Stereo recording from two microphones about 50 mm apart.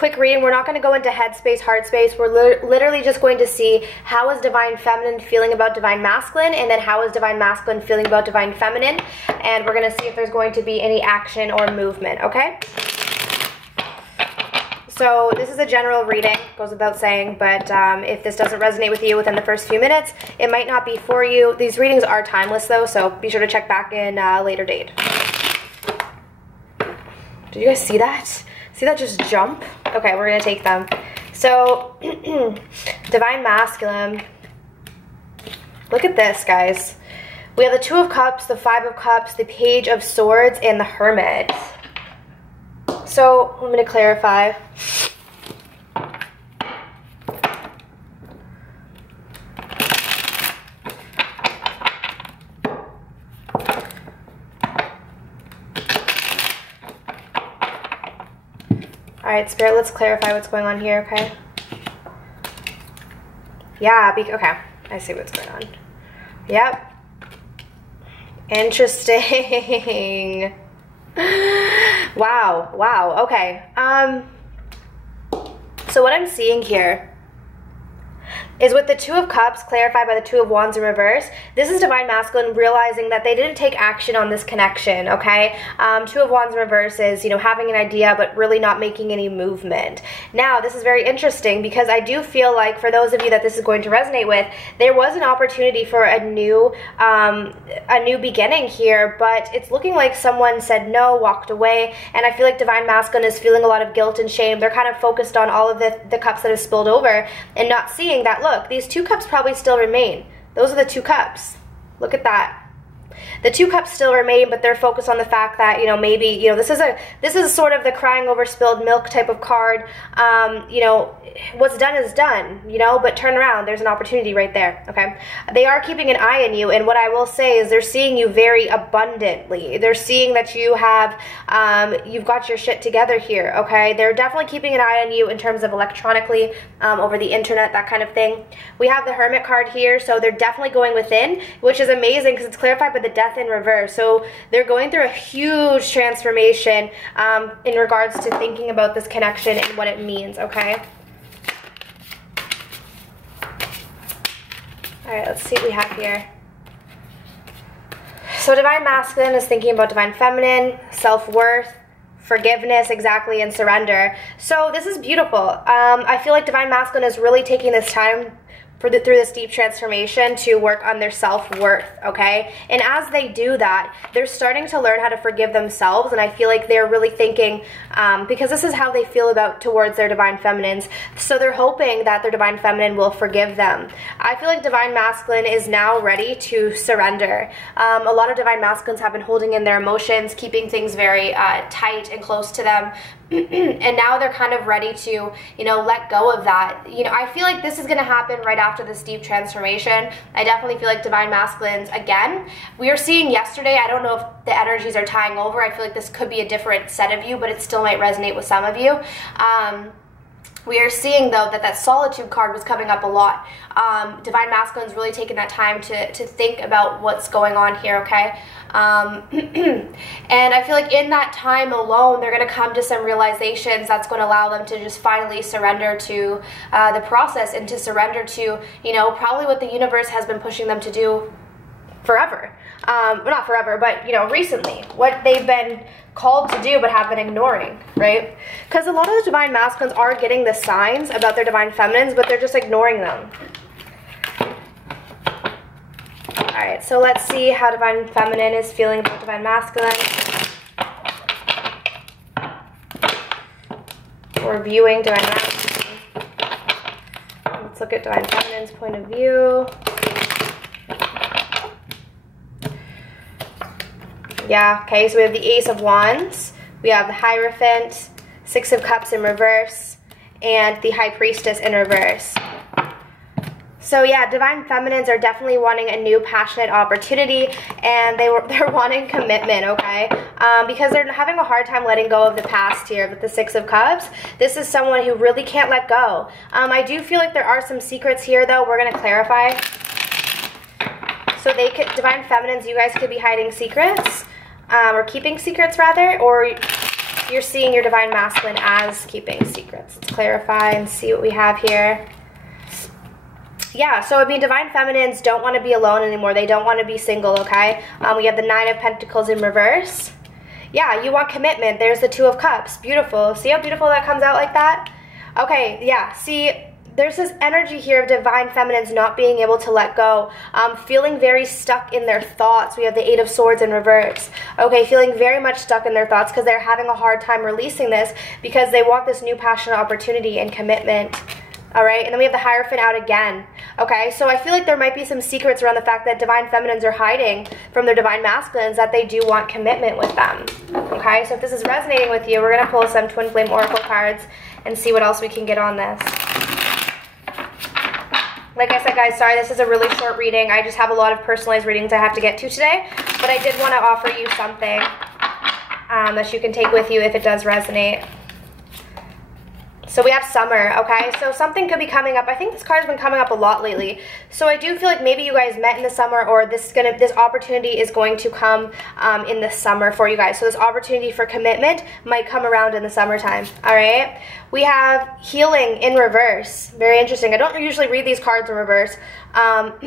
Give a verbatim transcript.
quick read. We're not going to go into head space, heart space. We're li literally just going to see how is Divine Feminine feeling about Divine Masculine, and then how is Divine Masculine feeling about Divine Feminine, and we're going to see if there's going to be any action or movement, okay? So this is a general reading, goes without saying, but um, if this doesn't resonate with you within the first few minutes, it might not be for you. These readings are timeless though, so be sure to check back in a uh, later date. Did you guys see that? See that just jump? Okay, we're gonna take them. So, Divine Masculine, look at this, guys. We have the Two of Cups, the Five of Cups, the Page of Swords, and the Hermit. So, I'm going to clarify. Alright, Spirit, let's clarify what's going on here, okay? Yeah, be okay. I see what's going on. Yep. Interesting. Wow, wow, okay. Um, so what I'm seeing here is with the Two of Cups clarified by the Two of Wands in reverse, this is Divine Masculine realizing that they didn't take action on this connection, okay? Um, Two of Wands in reverse is, you know, having an idea but really not making any movement. Now, this is very interesting because I do feel like for those of you that this is going to resonate with, there was an opportunity for a new, um, a new beginning here, but it's looking like someone said no, walked away, and I feel like Divine Masculine is feeling a lot of guilt and shame. They're kind of focused on all of the, the cups that have spilled over and not seeing that, look, these two cups probably still remain. Those are the two cups. Look at that. The two cups still remain, but they're focused on the fact that, you know, maybe, you know, this is a, this is sort of the crying over spilled milk type of card. Um, you know, what's done is done, you know, but turn around. There's an opportunity right there, okay? They are keeping an eye on you, and what I will say is they're seeing you very abundantly. They're seeing that you have, um, you've got your shit together here, okay? They're definitely keeping an eye on you in terms of electronically, um, over the internet, that kind of thing. We have the Hermit card here, so they're definitely going within, which is amazing because it's clarified by the Death in reverse. So they're going through a huge transformation um, in regards to thinking about this connection and what it means, okay? Alright, let's see what we have here. So Divine Masculine is thinking about Divine Feminine, self-worth, forgiveness, exactly, and surrender. So this is beautiful. Um, I feel like Divine Masculine is really taking this time For the, through this deep transformation to work on their self-worth, okay? And as they do that, they're starting to learn how to forgive themselves, and I feel like they're really thinking, um, because this is how they feel about towards their Divine Feminines, so they're hoping that their Divine Feminine will forgive them. I feel like Divine Masculine is now ready to surrender. Um, a lot of Divine Masculines have been holding in their emotions, keeping things very uh, tight and close to them, and now they're kind of ready to, you know, let go of that. You know, I feel like this is going to happen right after this deep transformation. I definitely feel like Divine Masculines, again, we were seeing yesterday, I don't know if the energies are tying over. I feel like this could be a different set of you, but it still might resonate with some of you. Um, we are seeing, though, that that solitude card was coming up a lot. Um, Divine Masculine's really taking that time to, to think about what's going on here, okay? Um, and I feel like in that time alone, they're going to come to some realizations that's going to allow them to just finally surrender to uh, the process and to surrender to, you know, probably what the universe has been pushing them to do forever. Um, well, not forever, but, you know, recently. What they've been called to do but have been ignoring, right? Because a lot of the Divine Masculines are getting the signs about their Divine Feminines, but they're just ignoring them. Alright, so let's see how Divine Feminine is feeling about Divine Masculine. We're viewing Divine Masculine. Let's look at Divine Feminine's point of view. Yeah, okay, so we have the Ace of Wands, we have the Hierophant, Six of Cups in reverse, and the High Priestess in reverse. So yeah, Divine Feminines are definitely wanting a new passionate opportunity, and they were, they're wanting commitment, okay? Um, because they're having a hard time letting go of the past here with the Six of Cups. This is someone who really can't let go. Um, I do feel like there are some secrets here, though, we're going to clarify. So they could, Divine Feminines, you guys could be hiding secrets. Um, or keeping secrets, rather, or you're seeing your Divine Masculine as keeping secrets. Let's clarify and see what we have here. Yeah, so I mean, Divine Feminines don't want to be alone anymore. They don't want to be single, okay? Um, we have the Nine of Pentacles in reverse. Yeah, you want commitment. There's the Two of Cups. Beautiful. See how beautiful that comes out like that? Okay, yeah, see, there's this energy here of Divine Feminines not being able to let go, um, feeling very stuck in their thoughts. We have the Eight of Swords in reverse. Okay, feeling very much stuck in their thoughts because they're having a hard time releasing this because they want this new passionate opportunity and commitment. All right, and then we have the Hierophant out again. Okay, so I feel like there might be some secrets around the fact that Divine Feminines are hiding from their Divine Masculines, that they do want commitment with them. Okay, so if this is resonating with you, we're going to pull some Twin Flame Oracle cards and see what else we can get on this. Like I said, guys, sorry, this is a really short reading. I just have a lot of personalized readings I have to get to today, but I did want to offer you something um, that you can take with you if it does resonate. So we have Summer, okay? So something could be coming up. I think this card's been coming up a lot lately. So I do feel like maybe you guys met in the summer, or this is gonna this opportunity is going to come um, in the summer for you guys. So this opportunity for commitment might come around in the summertime, all right? We have Healing in reverse. Very interesting. I don't usually read these cards in reverse. Um,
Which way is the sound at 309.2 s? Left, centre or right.
Centre.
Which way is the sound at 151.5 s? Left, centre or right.
Left.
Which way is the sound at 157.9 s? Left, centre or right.
Left.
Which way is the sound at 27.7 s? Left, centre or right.
Left.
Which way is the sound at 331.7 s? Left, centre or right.
Left.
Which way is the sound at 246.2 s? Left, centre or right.
Left.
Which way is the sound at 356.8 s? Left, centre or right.
Centre.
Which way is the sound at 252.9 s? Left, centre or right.
Left.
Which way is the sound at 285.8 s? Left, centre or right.
Left.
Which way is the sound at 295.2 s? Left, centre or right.
Left.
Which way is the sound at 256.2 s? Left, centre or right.
Centre.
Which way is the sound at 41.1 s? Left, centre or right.
Centre.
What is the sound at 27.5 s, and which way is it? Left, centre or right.
A woman's voice, left.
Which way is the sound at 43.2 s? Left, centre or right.
Left.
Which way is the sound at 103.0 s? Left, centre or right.
Left.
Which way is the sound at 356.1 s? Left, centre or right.
Centre.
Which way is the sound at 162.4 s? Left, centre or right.
Left.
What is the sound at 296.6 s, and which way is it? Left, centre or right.
Crumpling, left.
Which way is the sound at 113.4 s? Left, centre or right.
Left.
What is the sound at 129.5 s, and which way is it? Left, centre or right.
A woman's voice, left.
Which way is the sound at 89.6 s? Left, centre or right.
Centre.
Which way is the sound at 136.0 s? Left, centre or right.
Left.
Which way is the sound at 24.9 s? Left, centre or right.
Centre.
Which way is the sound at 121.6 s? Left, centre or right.
Left.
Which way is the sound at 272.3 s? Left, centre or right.
Centre.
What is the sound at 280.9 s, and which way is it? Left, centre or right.
Speech, left.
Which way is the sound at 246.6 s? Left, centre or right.
Left.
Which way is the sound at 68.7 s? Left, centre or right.
Left.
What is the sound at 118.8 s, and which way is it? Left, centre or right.
A woman's voice, left.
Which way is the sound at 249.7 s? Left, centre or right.
Left.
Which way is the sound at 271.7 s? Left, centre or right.
Centre.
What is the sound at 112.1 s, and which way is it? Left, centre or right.
A woman's voice, left.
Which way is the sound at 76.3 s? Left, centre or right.
Left.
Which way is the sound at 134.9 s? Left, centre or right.
Left.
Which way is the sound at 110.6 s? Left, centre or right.
Left.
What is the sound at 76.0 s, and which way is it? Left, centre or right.
A woman's voice, left.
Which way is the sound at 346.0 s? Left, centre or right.
Left.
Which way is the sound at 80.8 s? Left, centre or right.
Left.